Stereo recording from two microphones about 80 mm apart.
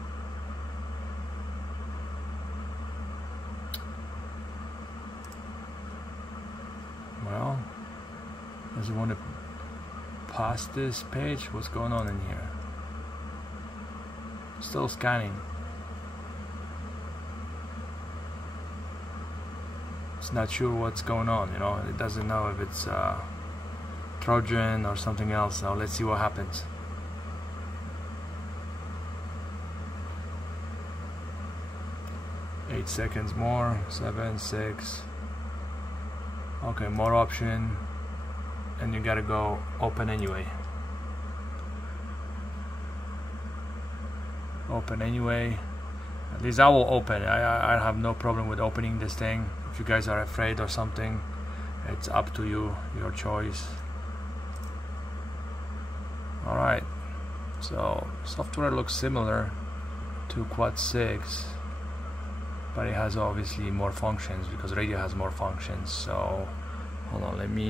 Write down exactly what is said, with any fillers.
Well, does it want to pause this page? What's going on in here? Still scanning. It's not sure what's going on, you know. It doesn't know if it's uh, Trojan or something else. Now let's see what happens. Eight seconds more. Seven, six. Okay, more option, and you gotta go open anyway. Open anyway. At least I will open. I, I have no problem with opening this thing. If you guys are afraid or something, it's up to you, your choice. Alright, so software looks similar to Quad six, but it has obviously more functions because radio has more functions. So hold on, let me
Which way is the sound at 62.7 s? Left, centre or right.
Centre.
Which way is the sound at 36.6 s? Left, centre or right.
Centre.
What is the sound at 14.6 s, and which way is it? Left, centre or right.
Speech, centre.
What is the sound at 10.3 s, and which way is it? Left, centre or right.
Speech, centre.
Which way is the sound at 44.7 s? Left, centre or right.
Centre.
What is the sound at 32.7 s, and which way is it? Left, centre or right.
Speech, centre.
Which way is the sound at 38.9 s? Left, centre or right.
Centre.